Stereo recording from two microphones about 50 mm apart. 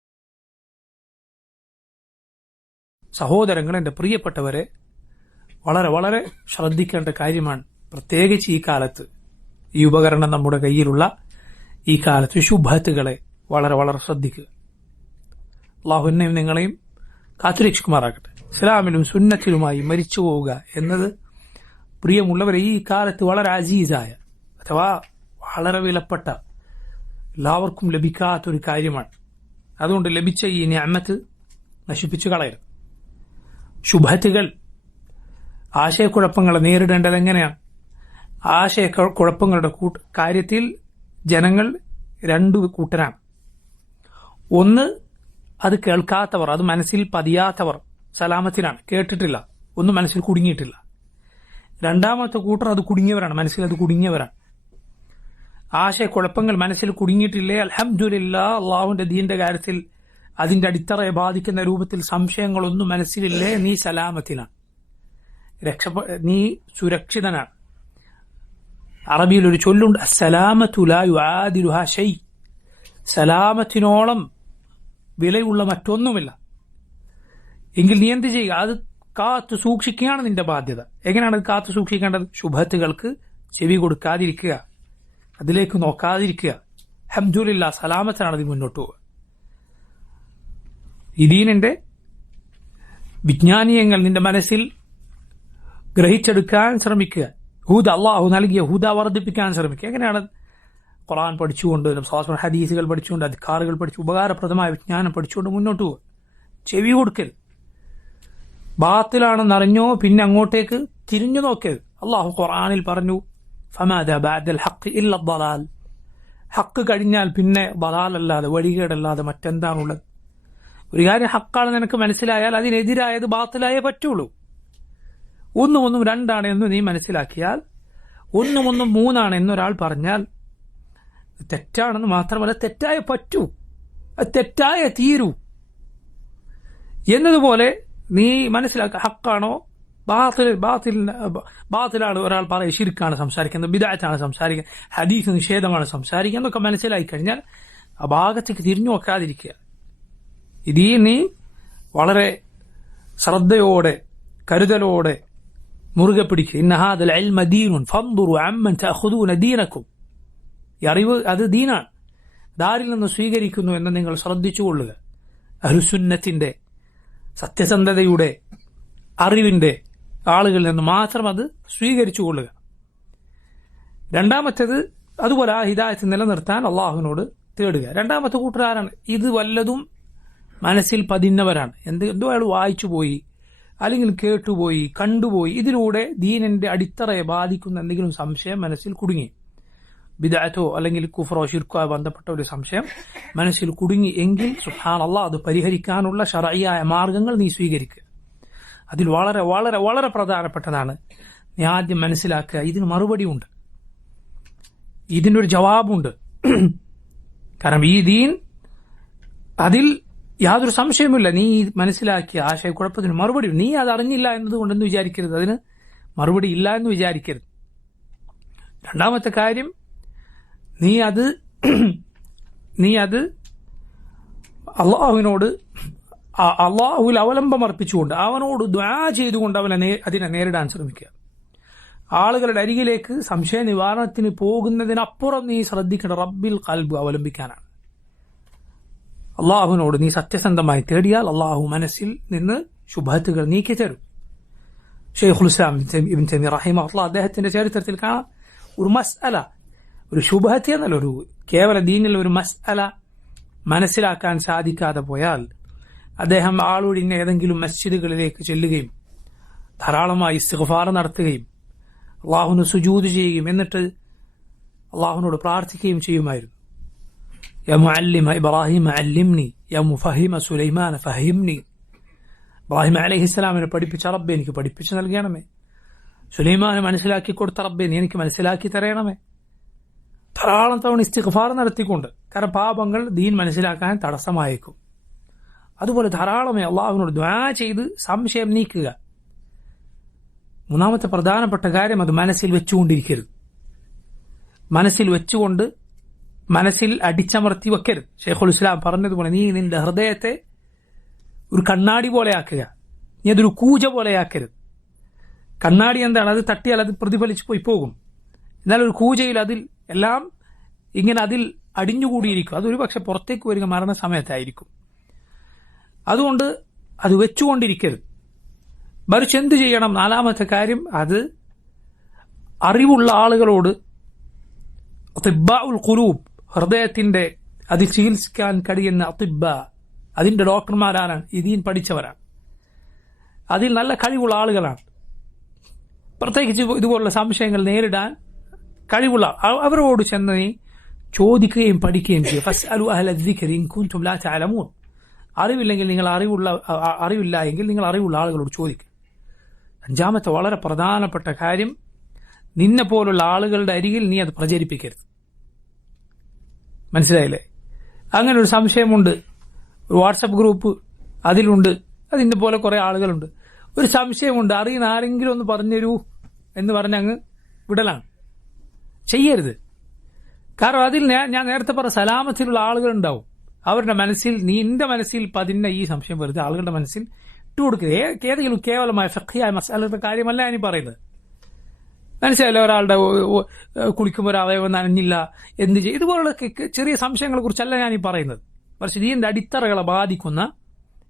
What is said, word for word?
സഹോദരങ്ങൾ, എന്റെ പ്രിയപ്പെട്ടവരെ, വളരെ വളരെ ശ്രദ്ധിക്കേണ്ട കാര്യമാണ്. പ്രത്യേകിച്ച് ഈ കാലത്ത്, ഈ ഉപകരണം നമ്മുടെ കയ്യിലുള്ള ഈ കാലത്ത് ശുഭത്തുകളെ വളരെ വളരെ ശ്രദ്ധിക്കുക. അല്ലാഹുവിനെയും നിങ്ങളെയും കാത്തുരക്ഷിക്കുമാറാകട്ടെ. ഇസ്ലാമിലും സുന്നത്തിലുമായി മരിച്ചു പോവുക എന്നത് പ്രിയമുള്ളവരെ ഈ കാലത്ത് വളരെ അസീസായ അഥവാ വളരെ വിലപ്പെട്ട, എല്ലാവർക്കും ലഭിക്കാത്തൊരു കാര്യമാണ്. അതുകൊണ്ട് ലഭിച്ച ഈ നിഅമത്ത് നശിപ്പിച്ചു കളയരുത്. ശുഭത്തുകൾ, ആശയക്കുഴപ്പങ്ങളെ നേരിടേണ്ടത് എങ്ങനെയാണ്? ആശയക്കുഴപ്പങ്ങളുടെ കാര്യത്തിൽ ജനങ്ങൾ രണ്ടു കൂട്ടരാണ്. ഒന്ന്, അത് കേൾക്കാത്തവർ, അത് മനസ്സിൽ പതിയാത്തവർ സലാമത്തിനാണ്, കേട്ടിട്ടില്ല, ഒന്നും മനസ്സിൽ കുടുങ്ങിയിട്ടില്ല. രണ്ടാമത്തെ കൂട്ടർ അത് കുടുങ്ങിയവരാണ്, മനസ്സിൽ അത് കുടുങ്ങിയവരാണ്. ആശയക്കുഴപ്പങ്ങൾ മനസ്സിൽ കുടുങ്ങിയിട്ടില്ലേ, അൽഹംദുലില്ലാഹ്, അള്ളാഹുവിന്റെ ദീന്റെ കാര്യത്തിൽ അതിന്റെ അടിത്തറയെ ബാധിക്കുന്ന രൂപത്തിൽ സംശയങ്ങളൊന്നും മനസ്സിലില്ലേ, നീ സലാമത്തിനാണ്, രക്ഷ നീ സുരക്ഷിതനാണ്. അറബിയിൽ ഒരു ചൊല്ലുണ്ട്, അസ്സലാമതു ലാ യുആദിലുഹാ ശൈ, സലാമത്തിനോളം വിലയുള്ള മറ്റൊന്നുമില്ല. എങ്കിൽ നീ എന്ത് ചെയ്യുക? അത് കാത്തു സൂക്ഷിക്കുകയാണ് നിന്റെ ബാധ്യത. എങ്ങനെയാണ് അത് കാത്തു സൂക്ഷിക്കേണ്ടത്? ശുഭത്തുകൾക്ക് ചെവി കൊടുക്കാതിരിക്കുക, അതിലേക്ക് നോക്കാതിരിക്കുക. അൽഹംദുലില്ലാഹ്, സലാമത്തിനാണ് അതിൽ മുന്നോട്ട് പോവുക. ഈ ദീനിന്റെ വിജ്ഞാനീയങ്ങൾ നിന്റെ മനസ്സിൽ ഗ്രഹിച്ചെടുക്കാൻ ശ്രമിക്കുക. ഹുദ, അള്ളാഹു നൽകിയ ഹുദ വർദ്ധിപ്പിക്കാൻ ശ്രമിക്കുക. എങ്ങനെയാണ്? ഖുർആൻ പഠിച്ചുകൊണ്ട്, ഹദീസുകൾ പഠിച്ചുകൊണ്ട്, അദ്കാറുകൾ പഠിച്ചു, ഉപകാരപ്രദമായ വിജ്ഞാനം പഠിച്ചുകൊണ്ട് മുന്നോട്ട് പോവുക. ചെവി കൊടുക്കൽ. ബാത്തിലാണെന്നറിഞ്ഞോ പിന്നെ അങ്ങോട്ടേക്ക് തിരിഞ്ഞു നോക്കരുത്. അള്ളാഹു ഖുർആനിൽ പറഞ്ഞു, ഫമാദാ ബഅദൽ ഹഖ് ഇല്ല ളലാൽ, ഹക്ക് കഴിഞ്ഞാൽ പിന്നെ ബലാലല്ലാതെ, വഴികേടല്ലാതെ മറ്റെന്താണുള്ളത്? ഒരു കാര്യം ഹക്കാണെന്ന് നിനക്ക് മനസ്സിലായാൽ അതിനെതിരായത് ബാത്തിലായേ പറ്റുള്ളൂ. ഒന്നും ഒന്നും രണ്ടാണ് എന്ന് നീ മനസ്സിലാക്കിയാൽ, ഒന്നും ഒന്നും മൂന്നാണ് എന്നൊരാൾ പറഞ്ഞാൽ തെറ്റാണെന്ന് മാത്രമല്ല, തെറ്റായ പറ്റൂ, തെറ്റായ തീരൂ എന്നതുപോലെ നീ മനസ്സിലാക്കുക. ഹക്കാണോ ബാത്തിൽ ബാത്തിൽ ബാത്തിലാണ് ഒരാൾ പറയും, ശിർക്കാണ് സംസാരിക്കുന്നത്, ബിദ്അത്താണ് സംസാരിക്കുന്നത്, ഹദീസ് നിഷേധമാണ് സംസാരിക്കുന്നത് എന്നൊക്കെ മനസ്സിലായി കഴിഞ്ഞാൽ ആ ഭാഗത്തേക്ക് തിരിഞ്ഞു നോക്കാതിരിക്കുക. ഇതീ നീ വളരെ ശ്രദ്ധയോടെ കരുതലോടെ മുറുകെ പിടിക്കുക. ഇന്ന ഹാദൽ ഇൽമ ദീനുൻ ഫൻദുറു അമ്മൻ തഅഖുദൂന ദീനക്കും, ഈ അറിവ് അത് ദീനാണ്, ദാരിൽ നിന്ന് സ്വീകരിക്കുന്നു എന്ന് നിങ്ങൾ ശ്രദ്ധിച്ചുകൊള്ളുക. അഹ്ലുസുന്നത്തിന്റെ സത്യസന്ധതയുടെ അറിവിന്റെ ആളുകളിൽ നിന്ന് മാത്രം അത് സ്വീകരിച്ചു കൊള്ളുക. രണ്ടാമത്തേത്, അതുപോലെ ആ ഹിദായത്ത് നിലനിർത്താൻ അള്ളാഹുവിനോട് തേടുക. രണ്ടാമത്തെ കൂട്ടരാരാണ്? ഇത് വല്ലതും മനസ്സിൽ പതിന്നവരാണ്. എന്ത് എന്തോ അയാൾ വായിച്ചു പോയി, അല്ലെങ്കിൽ കേട്ടുപോയി, കണ്ടുപോയി, ഇതിലൂടെ ദീനിന്റെ അടിത്തറയെ ബാധിക്കുന്ന എന്തെങ്കിലും സംശയം മനസ്സിൽ കുടുങ്ങി, ബിദ്അത്തോ അല്ലെങ്കിൽ കുഫറോ ശിർക്കോ ബന്ധപ്പെട്ട ഒരു സംശയം മനസ്സിൽ കുടുങ്ങി എങ്കിൽ സുബ്ഹാനല്ലാഹ്, അത് പരിഹരിക്കാനുള്ള ശർഈയായ മാർഗങ്ങൾ നീ സ്വീകരിക്കുക. അതിൽ വളരെ വളരെ വളരെ പ്രധാനപ്പെട്ടതാണ്. നീ ആദ്യം മനസ്സിലാക്കുക, ഇതിന് മറുപടിയുണ്ട്, ഇതിനൊരു ജവാബുണ്ട്. കാരണം ഈ ദീൻ, അതിൽ യാതൊരു സംശയവുമില്ല. നീ മനസ്സിലാക്കിയ ആശയക്കുഴപ്പത്തിന് മറുപടി, നീ അത് അറിഞ്ഞില്ല എന്നതുകൊണ്ടെന്ന് വിചാരിക്കരുത്, അതിന് മറുപടി ഇല്ല എന്ന് വിചാരിക്കരുത്. രണ്ടാമത്തെ കാര്യം, നീ അത് നീ അത് അള്ളാഹുവിനോട് അള്ളാഹുവിൽ അവലംബം അർപ്പിച്ചുകൊണ്ട് അവനോട് ദുആ ചെയ്തുകൊണ്ട് അവനെ അതിനെ നേരിടാൻ ശ്രമിക്കുക. ആളുകളുടെ അരികിലേക്ക് സംശയ നിവാരണത്തിന് പോകുന്നതിനപ്പുറം നീ ശ്രദ്ധിക്കേണ്ട റബ്ബിൽ ഖൽബ് അവലംബിക്കാനാണ്. അള്ളാഹുവിനോട് നീ സത്യസന്ധമായി തേടിയാൽ അള്ളാഹു മനസ്സിൽ നിന്ന് ശുഭത്തുകൾ നീക്കി തരും. ഷെയ്ഖുൽ ഇസ്ലാം ഇബ്നു തൈമിയ്യ റഹിമഹുല്ലാഹ് അദ്ദേഹത്തിന്റെ ചരിത്രത്തിൽ കാണാം, ഒരു മസ്അല, ഒരു ശുഭത്ത് എന്നല്ല, ഒരു കേവല ദീനിൽ ഒരു മസ്അല മനസ്സിലാക്കാൻ സാധിക്കാതെ പോയാൽ അദ്ദേഹം ആളൊഴിഞ്ഞ ഏതെങ്കിലും മസ്ജിദുകളിലേക്ക് ചെല്ലുകയും ധാരാളമായി ഇസ്തിഗ്ഫാർ നടത്തുകയും അള്ളാഹുവിന് സുജൂദ് ചെയ്യുകയും എന്നിട്ട് അള്ളാഹുവിനോട് പ്രാർത്ഥിക്കുകയും ചെയ്യുമായിരുന്നു. യാ മുഅല്ലിമ ഇബ്രാഹിം അല്ലിംനി, യാ മുഫഹിമ സുലൈമാൻ ഫഹിംനി. ഇബ്രാഹിം അലൈഹിസ്സലാമിനെ പഠിപ്പിച്ച റബ്ബേ എനിക്ക് പഠിപ്പിച്ചു നൽകണമേ, സുലൈമാനെ മനസ്സിലാക്കി കൊടുത്ത റബ്ബേ നീ എനിക്ക് മനസ്സിലാക്കി തരണമേ. ധാരാളം തവണ ഇസ്തിഗ്ഫാർ നടത്തിക്കൊണ്ട്, കാരണം പാപങ്ങൾ ദീൻ മനസ്സിലാക്കാൻ തടസ്സമായേക്കും. അതുപോലെ ധാരാളമേ അള്ളാഹുവിനോട് ദുആ ചെയ്ത് സംശയം നീക്കുക. മൂന്നാമത്തെ പ്രധാനപ്പെട്ട കാര്യം, അത് മനസ്സിൽ വെച്ചുകൊണ്ടിരിക്കരുത്, മനസ്സിൽ വെച്ചുകൊണ്ട് മനസ്സിൽ അടിച്ചമർത്തി വെക്കരുത്. ഷെയ്ഖുൽ ഇസ്ലാം പറഞ്ഞതുപോലെ നീ നിന്റെ ഹൃദയത്തെ ഒരു കണ്ണാടി പോലെയാക്കുക, നീ അതൊരു കൂജ പോലെയാക്കരുത്. കണ്ണാടി എന്താണ്? അത് തട്ടിയാൽ അത് പ്രതിഫലിച്ചു പോയി പോകും. എന്നാൽ ഒരു കൂജയിൽ അതിൽ എല്ലാം ഇങ്ങനെ അതിൽ അടിഞ്ഞുകൂടിയിരിക്കും. അതൊരു പക്ഷെ പുറത്തേക്ക് വരിക മരണസമയത്തായിരിക്കും. അതുകൊണ്ട് അത് വെച്ചുകൊണ്ടിരിക്കരുത്. മറിച്ച് എന്ത് ചെയ്യണം? നാലാമത്തെ കാര്യം, അത് അറിവുള്ള ആളുകളോട്, അതിബ്ബാഉൽ ഖുലൂബ്, ഹൃദയത്തിന്റെ അത് ചികിത്സിക്കാൻ കഴിയുന്ന അതിബ്ബ, അതിന്റെ ഡോക്ടർമാരാണ്, ദീൻ പഠിച്ചവരാണ്, അതിൽ നല്ല കഴിവുള്ള ആളുകളാണ്. പ്രത്യേകിച്ച് ഇതുപോലുള്ള സംശയങ്ങൾ നേരിടാൻ കഴിവുള്ള അവരോട് ചെന്ന് നീ ചോദിക്കുകയും പഠിക്കുകയും ചെയ്യും. ഫസ്അലു അഹ്ല ദിക്രി ഇൻ കുൻതും ലാ തഅലമൂൻ. അറിവില്ലെങ്കിൽ നിങ്ങൾ അറിവുള്ള അറിവില്ല എങ്കിൽ നിങ്ങൾ അറിവുള്ള ആളുകളോട് ചോദിക്കുക. അഞ്ചാമത്തെ വളരെ പ്രധാനപ്പെട്ട കാര്യം, നിന്നെ പോലുള്ള ആളുകളുടെ അരികിൽ നീ അത് പ്രചരിപ്പിക്കരുത്. മനസ്സിലായില്ലേ? അങ്ങനെ ഒരു സംശയമുണ്ട്, ഒരു വാട്സപ്പ് ഗ്രൂപ്പ് അതിലുണ്ട്, അതിന്റെ പോലെ കുറെ ആളുകളുണ്ട്. ഒരു സംശയമുണ്ട്, അറിയുന്ന ആരെങ്കിലും ഒന്ന് പറഞ്ഞുതരൂ എന്ന് പറഞ്ഞങ്ങ് വിടലാണ്. ചെയ്യരുത്. കാരണം അതിൽ ഞാൻ നേരത്തെ പറഞ്ഞ സലാമത്തിലുള്ള ആളുകളുണ്ടാവും. അവരുടെ മനസ്സിൽ, നിന്റെ മനസ്സിൽ പതിന്ന ഈ സംശയം വെറുതെ ആളുകളുടെ മനസ്സിൽ ഇട്ടു കൊടുക്കുക. ഏതെങ്കിലും കേവലമായ ഫഖിയായ മസാലയുടെ കാര്യമല്ല ഞാൻ പറയുന്നത്. മനസ്സിലായല്ലോ? ഒരാളുടെ കുളിക്കുമ്പോൾ ഒരു അവയവം നനഞ്ഞില്ല, എന്ത് ചെയ്യും, ഇതുപോലുള്ള ചെറിയ സംശയങ്ങളെ കുറിച്ചല്ല ഞാൻ ഈ പറയുന്നത്. പക്ഷെ ഇതിന്റെ അടിത്തറകളെ ബാധിക്കുന്ന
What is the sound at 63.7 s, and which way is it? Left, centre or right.
Speech, left.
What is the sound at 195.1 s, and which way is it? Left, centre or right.
Speech, left.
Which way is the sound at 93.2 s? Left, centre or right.
Left.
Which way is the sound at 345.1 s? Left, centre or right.
Left.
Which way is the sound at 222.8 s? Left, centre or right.
Left.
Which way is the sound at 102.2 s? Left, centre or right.
Left.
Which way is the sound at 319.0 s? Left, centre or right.
Left.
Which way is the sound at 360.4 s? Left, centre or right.
Left.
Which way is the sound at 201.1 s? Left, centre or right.
Left.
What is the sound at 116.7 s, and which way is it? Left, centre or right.
A man's voice, left.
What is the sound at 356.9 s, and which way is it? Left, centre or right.
Speech, left.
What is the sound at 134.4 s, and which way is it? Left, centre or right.
Speech, left.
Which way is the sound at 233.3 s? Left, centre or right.
Left.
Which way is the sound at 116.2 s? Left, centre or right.
Left.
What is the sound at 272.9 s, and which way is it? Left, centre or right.
Speech, left.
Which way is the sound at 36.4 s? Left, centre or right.
Left.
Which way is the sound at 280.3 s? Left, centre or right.
Left.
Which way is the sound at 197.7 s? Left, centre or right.
Left.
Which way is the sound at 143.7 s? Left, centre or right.
Left.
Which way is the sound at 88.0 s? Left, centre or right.
Left.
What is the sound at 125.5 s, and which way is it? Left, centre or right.
Speech, left.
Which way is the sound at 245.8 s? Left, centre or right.
Left.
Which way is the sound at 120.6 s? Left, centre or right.
Left.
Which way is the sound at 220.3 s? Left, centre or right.
Left.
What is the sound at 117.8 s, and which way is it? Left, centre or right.
A man's voice, left.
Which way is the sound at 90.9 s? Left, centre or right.
Left.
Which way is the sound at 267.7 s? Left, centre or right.
Left.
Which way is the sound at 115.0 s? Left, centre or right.
Left.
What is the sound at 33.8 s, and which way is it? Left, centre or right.
Speech, left.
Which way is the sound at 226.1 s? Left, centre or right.
Left.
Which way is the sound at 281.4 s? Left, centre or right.
Left.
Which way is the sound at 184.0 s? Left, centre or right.
Left.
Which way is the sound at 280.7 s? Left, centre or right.
Left.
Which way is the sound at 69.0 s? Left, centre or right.
Left.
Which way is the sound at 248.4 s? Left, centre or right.
Left.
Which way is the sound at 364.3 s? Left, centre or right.
Left.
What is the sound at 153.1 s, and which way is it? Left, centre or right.
Speech, left.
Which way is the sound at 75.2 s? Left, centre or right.
Left.